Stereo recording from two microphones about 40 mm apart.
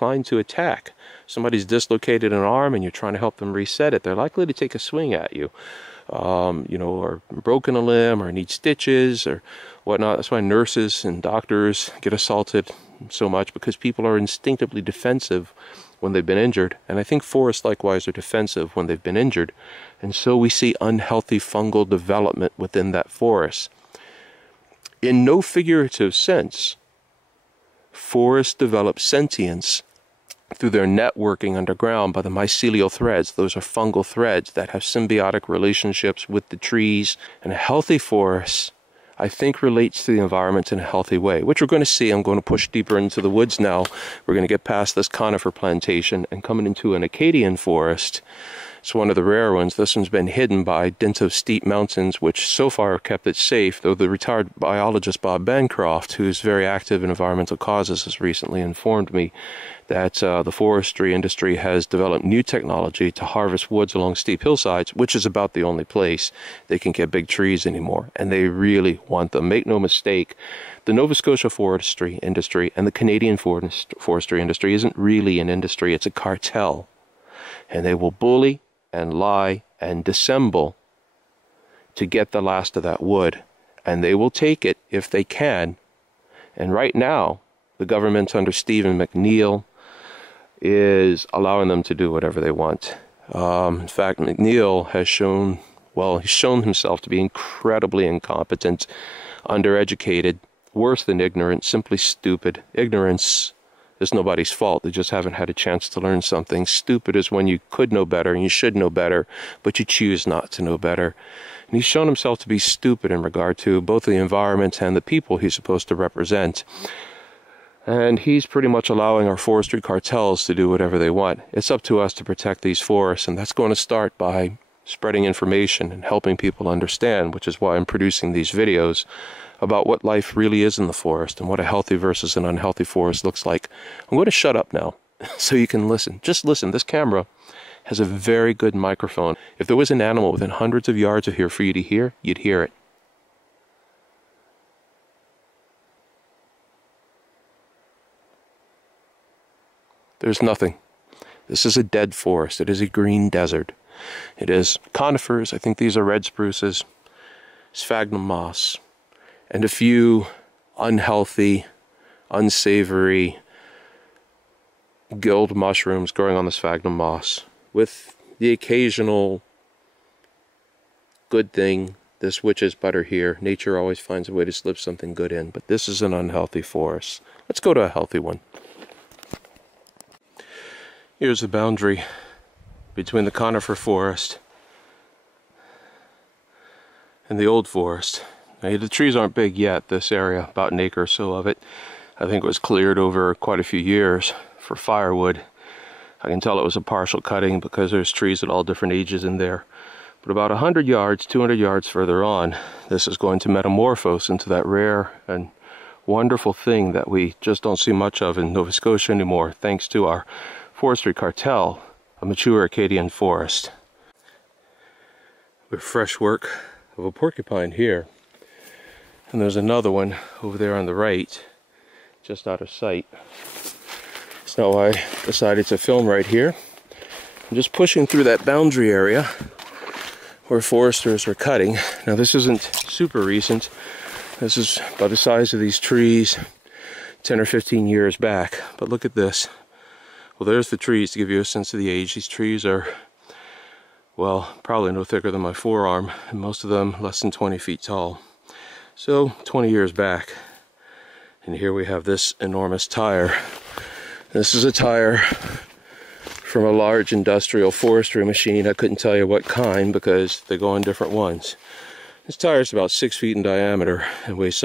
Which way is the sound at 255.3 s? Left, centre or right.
Centre.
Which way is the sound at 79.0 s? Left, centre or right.
Centre.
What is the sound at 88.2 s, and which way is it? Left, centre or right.
Speech, centre.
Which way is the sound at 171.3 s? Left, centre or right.
Centre.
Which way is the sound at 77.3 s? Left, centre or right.
Right.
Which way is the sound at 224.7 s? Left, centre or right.
Centre.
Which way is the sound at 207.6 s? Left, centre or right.
Right.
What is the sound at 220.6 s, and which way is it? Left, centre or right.
Speech, centre.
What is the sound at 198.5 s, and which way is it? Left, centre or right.
Speech, right.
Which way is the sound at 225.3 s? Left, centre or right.
Right.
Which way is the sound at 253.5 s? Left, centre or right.
Centre.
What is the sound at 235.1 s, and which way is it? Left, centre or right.
Speech, right.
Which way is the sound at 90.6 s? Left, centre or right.
Right.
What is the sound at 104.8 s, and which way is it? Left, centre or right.
Speech, right.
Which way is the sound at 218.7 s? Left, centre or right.
Centre.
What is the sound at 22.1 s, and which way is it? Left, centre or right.
Speech, centre.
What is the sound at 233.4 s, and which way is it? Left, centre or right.
Speech, right.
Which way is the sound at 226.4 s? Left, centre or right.
Right.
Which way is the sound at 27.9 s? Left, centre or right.
Right.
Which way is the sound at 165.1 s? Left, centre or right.
Centre.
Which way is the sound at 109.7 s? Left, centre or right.
Right.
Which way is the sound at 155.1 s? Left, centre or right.
Centre.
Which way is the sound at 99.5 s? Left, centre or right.
Centre.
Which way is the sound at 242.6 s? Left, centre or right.
Centre.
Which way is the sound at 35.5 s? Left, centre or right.
Right.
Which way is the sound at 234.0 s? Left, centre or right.
Centre.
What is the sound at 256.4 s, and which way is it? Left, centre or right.
Speech, right.